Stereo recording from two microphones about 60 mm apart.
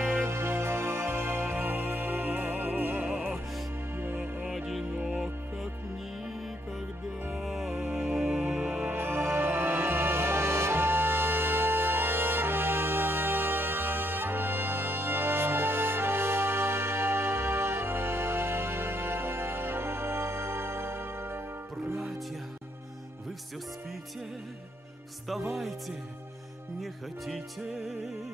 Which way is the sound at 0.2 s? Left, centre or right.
Right.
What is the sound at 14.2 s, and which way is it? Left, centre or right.
Music, right.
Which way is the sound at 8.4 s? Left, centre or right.
Right.